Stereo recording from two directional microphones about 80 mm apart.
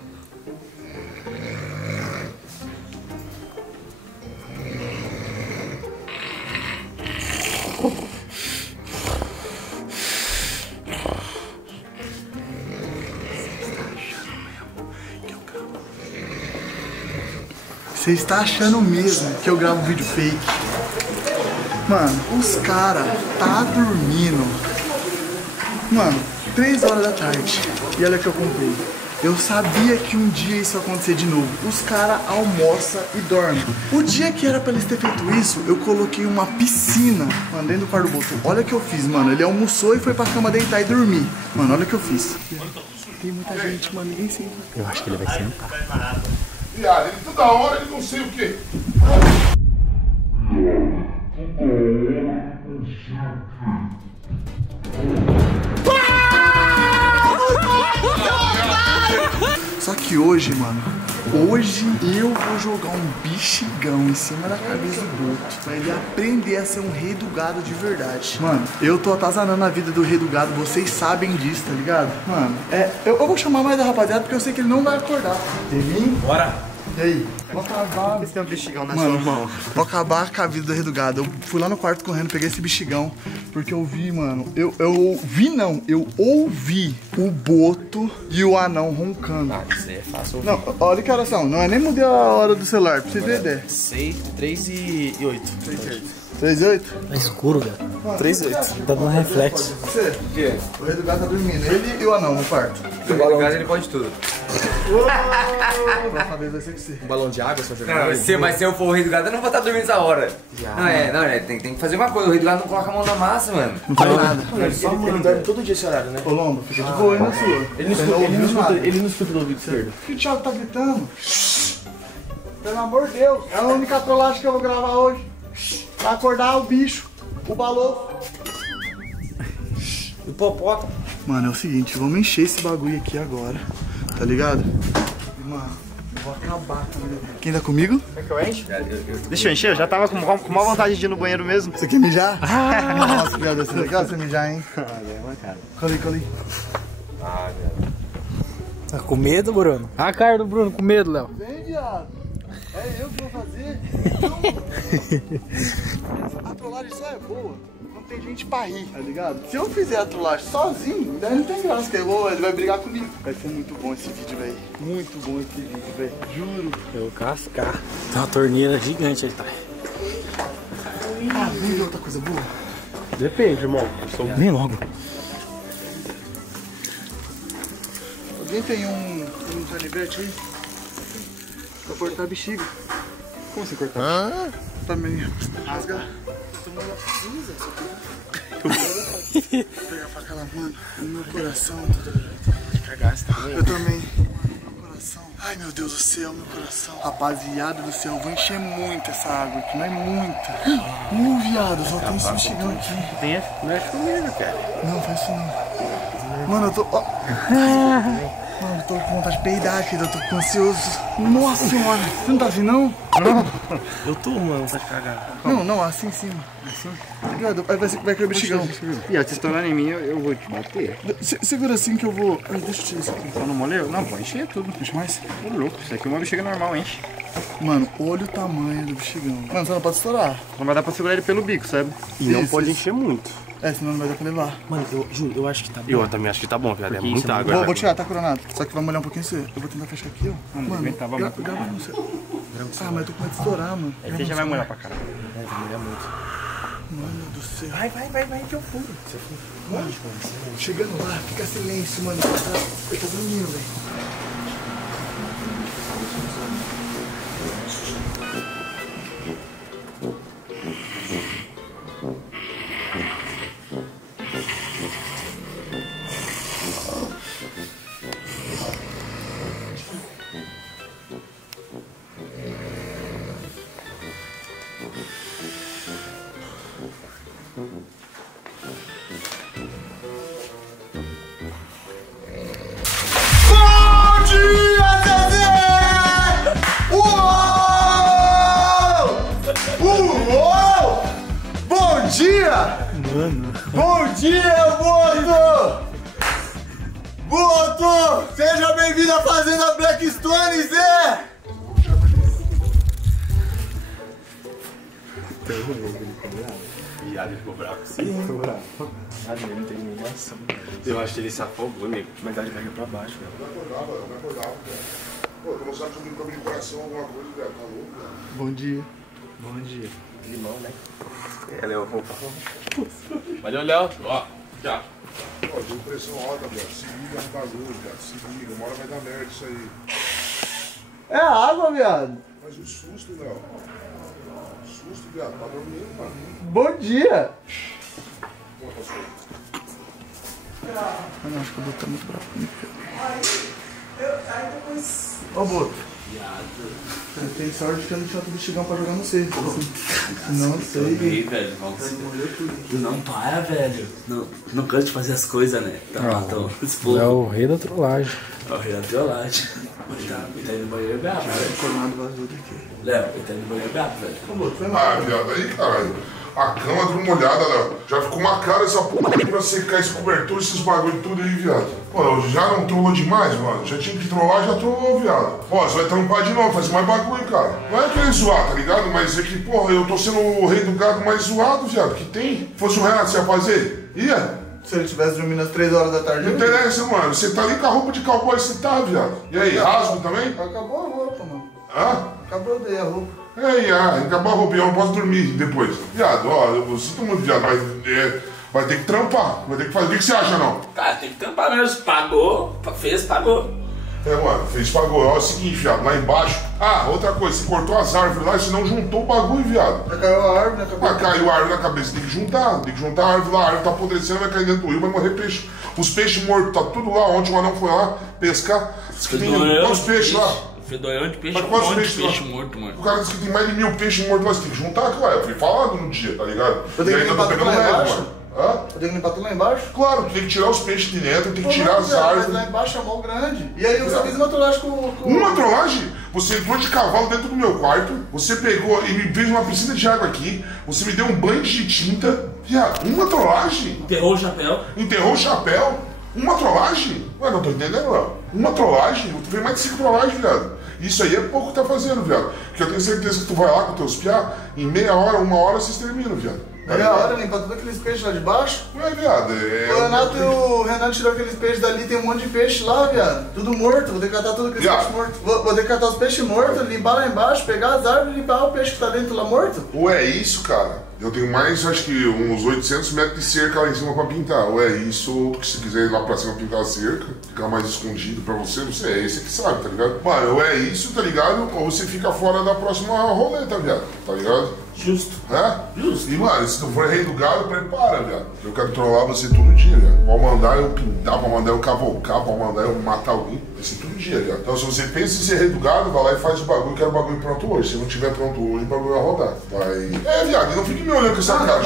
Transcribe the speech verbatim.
Você está achando mesmo que eu gravo vídeo fake? Mano, os caras tá dormindo. Mano, três horas da tarde. E olha o que eu comprei. Eu sabia que um dia isso ia acontecer de novo. Os caras almoçam e dormem. O dia que era pra eles terem feito isso, eu coloquei uma piscina, mano, dentro do quarto do Boto. Olha o que eu fiz, mano. Ele almoçou e foi pra cama deitar e dormir. Mano, olha o que eu fiz. Tem muita gente, mano. Ninguém senta. Eu acho que ele vai sentar. Viado, ele toda hora ele não sei o quê. Só que hoje, mano, hoje eu vou jogar um bexigão em cima da cabeça do Boto pra ele aprender a ser um rei do gado de verdade. Mano, eu tô atazanando a vida do rei do gado, vocês sabem disso, tá ligado? Mano, é, eu, eu vou chamar mais da rapaziada porque eu sei que ele não vai acordar. Tem? Bora! E aí? Vou acabar. Esse é um bexigão na sua mão. Vou acabar com a vida do rei do gado. Eu fui lá no quarto correndo, peguei esse bexigão. Porque eu vi, mano. Eu, eu vi, não. Eu ouvi o Boto e o anão roncando. Ah, isso aí é fácil ouvir. Não, olha que horas são. Não é nem mudei a hora do celular, pra você ter ideia. seis, três e oito. três e oito. três e oito? Tá escuro, cara. três e oito. Tá dando reflexo. Você? O quê? O rei do gado tá dormindo. Ele e o anão no quarto. O rei do gado ele pode tudo. Próxima vez vai ser que você. Um balão de água, só jogar. Não, se, mas se eu for o rei do gado, eu não vou estar dormindo essa hora. Já. Não é, não é. Tem, tem que fazer uma coisa. O rei do gado não coloca a mão na massa, mano. Não faz nada. Ele, ele, ele, ele dorme todo dia esse horário, né? Ô, Lombo, fica de boa aí na sua. Ele não escuta, ele não escuta, ele não escuta do ouvido esquerdo. Que o Thiago tá gritando? Pelo amor de Deus. É a única trollagem que eu vou gravar hoje. Pra acordar o bicho, o balão. O popó. Mano, é o seguinte, vamos encher esse bagulho aqui agora. Tá ligado? E, mano, eu vou acabar com a vida dele. Quem tá comigo? Quer que eu enche? Eu, eu, eu Deixa eu encher, eu já tava com, com má vontade de ir no banheiro mesmo. Você quer mijar? Ah. Nossa, viado, vai ser legal você mijar, hein? Ah, é uma cara. Cola aí, cola aí. Ah, viado. Tá com medo, Bruno? Ah, a cara do Bruno com medo, Léo. Vem, viado. É eu que vou fazer. Então, a trollagem só é boa. Não tem gente pra rir, tá ligado? Se eu fizer a trollagem sozinho, daí não tem graça, que eu vou, ele vai brigar comigo. Vai ser muito bom esse vídeo, velho. Muito bom esse vídeo, velho. Juro. Eu vou cascar. Tem uma torneira gigante aí, tá? Ah, vem outra coisa boa? Depende, irmão. Sou... Vem logo. Alguém tem um, um canivete aí? Pra cortar bexiga. Como você cortar? Ah, pra mim rasgar. Vou pegar a faca lá, mano. No meu coração, eu também. Meu coração. Ai, meu Deus do céu, meu coração. Rapaziada do céu, eu vou encher muito essa água aqui, não é muita. Uh, viado, só tem esse bexigão aqui. Tem essa? Não é comigo, cara. Não, faz isso não. Mano, eu tô... Oh. Mano, eu tô com vontade de peidar aqui, eu tô com ansioso. Nossa senhora, você não tá assim não? Não. Eu tô, mano, vontade de cagar. Não, não, assim em cima. Assim? Ligado? Vai, vai, vai cair o bexigão. E se estourar em mim, eu, eu vou te bater. Se, segura assim que eu vou... Ai, deixa eu tirar isso aqui. Só não molhou? Não, pode encher tudo. Deixa mais. Ô louco, isso aqui é uma bexiga normal, enche. Mano, olha o tamanho do bexigão. Mano, você não pode estourar. Não vai dar pra segurar ele pelo bico, sabe? E isso, não pode isso. encher muito. É, senão não vai dar pra levar. Mano, eu juro, eu acho que tá bom. Eu também acho que tá bom, viado. É muita água. Vou, vou tirar, tá coronado. Só que vai molhar um pouquinho você. Eu vou tentar fechar aqui, ó. Mano, mano grava muito. Grava no seu. Ah, mas eu tô com medo de estourar, mano. É que já vai molhar pra caralho. É, vai molhar muito. Mano do céu. Vai, vai, vai, vai, que eu furo. Você fura. Mano, chegando lá, fica silêncio, mano. Ele tá dormindo, velho. Mano. Bom dia, Boto! Boto! Seja bem-vindo à Fazenda Blackstone, Zé! Viado, ele ficou bravo. Sim, ele ficou bravo. Ah, ele não tem nenhuma ação. Eu acho que ele se afogou, amigo. Mas ele vai pra baixo, velho. Vai acordar, velho. Vai acordar, velho. Pô, tu não sabe se eu tenho de coração alguma coisa, velho. Tá louco, velho. Bom dia. Bom dia. Limão, né? É, Léo, vamos lá. Valeu, Léo. Ó, tchau. Pô, deu pressão alta, velho. Se liga no bagulho, velho. Se liga. Uma hora vai dar merda isso aí. É água, viado. Mas o susto, Léo. Susto, viado. Tá dormindo, mano. Bom dia. Pô, pastor. Ah, não, acho que o Boto tá muito bravo comigo. Aí, eu, aí depois... Ô, Boto. Viado. Tem sorte que eu não tinha outro bichigão pra jogar no cerco. Não sei. Bem, velho. Vamos se... Tu não para, velho. Não, não cansa de fazer as coisas, né? Tá matando os povos. É o rei da trollagem. É o rei da trollagem. Tá, ele tá indo no banheiro brabo, velho. Formado vazio daqui. Léo, ele tá indo no banheiro brabo, velho. Ô, Boto, foi mal. Ah, viado, aí, caralho. A cama tudo molhada, Léo. Já ficou uma cara essa porra aqui pra secar esse cobertor, esses bagulho tudo aí, viado. Pô, já não trollou demais, mano? Já tinha que trollar, já trollou, viado. Ó, você vai trampar de novo, fazer mais bagulho, cara. Não é querer zoar, tá ligado? Mas é que, porra, eu tô sendo o rei do gado mais zoado, viado, que tem. Se fosse o Renato, você ia fazer? Ia? Se ele tivesse dormindo às três horas da tarde... Não interessa, mano. Você tá ali com a roupa de cowboy, você tá, viado. E aí, rasgo também? Acabou a roupa, mano. Hã? Acabou daí a roupa. É, ah, acabou a roupa, eu não posso dormir depois. Viado, ó, eu sinto muito, viado, mas é, vai ter que trampar, vai ter que fazer. O que, que você acha, não? Cara, tem que trampar mesmo. Pagou, fez, pagou. É, mano, fez, pagou. É o seguinte, viado, lá embaixo. Ah, outra coisa, você cortou as árvores lá, senão juntou o bagulho, viado. Já caiu a árvore na cabeça. Ah, caiu a árvore na cabeça, tem que juntar, tem que juntar a árvore lá, a árvore tá apodrecendo, vai cair dentro do rio, vai morrer peixe. Os peixes mortos, tá tudo lá, ontem o anão foi lá pescar. Tem quantos peixes lá? Fedorão de peixe, um monte peixe de peixe morto, mano. O cara disse que tem mais de mil peixes mortos lá, você tem que juntar, claro. Eu fui falando no dia, tá ligado? Eu tenho que limpar tudo lá embaixo? Hã? Eu tenho que limpar tudo lá embaixo? Claro, tem que tirar os peixes de dentro, tem que tirar as árvores. Mas lá embaixo é mó grande. E aí eu só fiz uma trollagem com... Uma trollagem? Você entrou de cavalo dentro do meu quarto, você pegou e me fez uma piscina de água aqui, você me deu um banho de tinta. Viado, uma trollagem? Enterrou o chapéu. Enterrou o chapéu? Uma trollagem? Ué, não tô entendendo, Léo. Uma trollagem? Tu fez mais de cinco trollagens, viado. Isso aí é pouco que tá fazendo, viado. Porque eu tenho certeza que tu vai lá com teus piá, em meia hora, uma hora, vocês terminam, viado. Meia hora, limpar todos aqueles peixes lá de baixo? Ué, viado, é... O Renato e o Renato tirou aqueles peixes dali, tem um monte de peixe lá, viado. Tudo morto, vou ter que catar tudo aqueles peixes mortos. Vou, vou ter que catar os peixes mortos, limpar lá embaixo, pegar as árvores e limpar o peixe que tá dentro lá morto. Ué, é isso, cara. Eu tenho mais, acho que uns oitocentos metros de cerca lá em cima pra pintar. Ué, isso, ou se quiser ir lá pra cima pintar a cerca, ficar mais escondido pra você, não sei, é esse que sabe, tá ligado? Mano, ou é isso, tá ligado? Ou você fica fora da próxima roleta, viado, tá ligado? Justo. É? Justo. E, mano, se tu for rei do gado, prepara, viado. Eu quero trollar você todo dia, viado. Pode mandar eu pintar, pode mandar eu cavalcar, pode mandar eu matar alguém. Vai ser todo dia, viado. Então, se você pensa em ser rei do gado, vai lá e faz o bagulho, quero o bagulho pronto hoje. Se não tiver pronto hoje, o bagulho vai rodar. Vai... É, viado, não fique me olhando com essa ah, cara.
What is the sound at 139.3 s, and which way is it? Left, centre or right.
Speech, centre.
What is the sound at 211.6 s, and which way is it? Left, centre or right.
Speech, right.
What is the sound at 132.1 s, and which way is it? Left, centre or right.
Speech, right.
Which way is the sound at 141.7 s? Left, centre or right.
Left.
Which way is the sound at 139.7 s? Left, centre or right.
Centre.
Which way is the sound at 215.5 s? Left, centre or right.
Centre.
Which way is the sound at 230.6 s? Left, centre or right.
Centre.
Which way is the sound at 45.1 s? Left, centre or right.
Centre.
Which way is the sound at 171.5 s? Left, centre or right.
Left.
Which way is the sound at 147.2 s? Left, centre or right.
Right.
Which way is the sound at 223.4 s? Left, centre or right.
Centre.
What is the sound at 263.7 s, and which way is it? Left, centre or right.
Music, right.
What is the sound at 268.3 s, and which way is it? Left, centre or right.
Music, centre.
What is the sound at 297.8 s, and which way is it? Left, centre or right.
A man's voice, centre.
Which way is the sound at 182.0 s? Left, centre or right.
Centre.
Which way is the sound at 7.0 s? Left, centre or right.
Centre.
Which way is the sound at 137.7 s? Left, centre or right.
Centre.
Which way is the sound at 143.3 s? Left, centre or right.
Centre.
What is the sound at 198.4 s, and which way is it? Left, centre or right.
Speech, centre.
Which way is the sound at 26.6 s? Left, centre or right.
Centre.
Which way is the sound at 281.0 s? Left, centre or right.
Centre.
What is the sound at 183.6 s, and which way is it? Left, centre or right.
Speech, centre.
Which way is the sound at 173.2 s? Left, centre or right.
Left.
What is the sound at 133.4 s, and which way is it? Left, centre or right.
Speech, centre.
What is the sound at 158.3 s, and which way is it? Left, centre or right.
Speech, centre.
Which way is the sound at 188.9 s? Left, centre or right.
Left.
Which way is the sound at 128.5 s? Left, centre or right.
Centre.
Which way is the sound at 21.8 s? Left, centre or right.
Centre.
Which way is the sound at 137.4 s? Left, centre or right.
Centre.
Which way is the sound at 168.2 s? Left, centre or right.
Left.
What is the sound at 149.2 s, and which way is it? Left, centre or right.
Speech, right.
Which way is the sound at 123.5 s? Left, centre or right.
Centre.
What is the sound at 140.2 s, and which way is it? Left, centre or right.
Speech, centre.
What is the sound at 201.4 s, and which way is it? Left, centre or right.
Speech, centre.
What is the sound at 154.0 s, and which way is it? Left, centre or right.
Speech, left.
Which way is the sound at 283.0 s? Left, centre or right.
Centre.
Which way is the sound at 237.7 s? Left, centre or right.
Centre.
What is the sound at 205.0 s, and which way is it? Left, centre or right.
Speech, centre.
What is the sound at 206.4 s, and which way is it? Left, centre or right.
Speech, centre.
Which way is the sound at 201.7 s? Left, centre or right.
Left.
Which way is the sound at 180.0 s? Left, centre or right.
Centre.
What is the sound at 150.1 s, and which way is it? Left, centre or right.
Speech, centre.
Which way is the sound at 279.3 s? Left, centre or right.
Centre.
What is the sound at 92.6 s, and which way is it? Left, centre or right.
Speech, centre.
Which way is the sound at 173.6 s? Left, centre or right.
Centre.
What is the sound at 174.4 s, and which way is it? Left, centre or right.
Speech, left.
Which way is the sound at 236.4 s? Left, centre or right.
Right.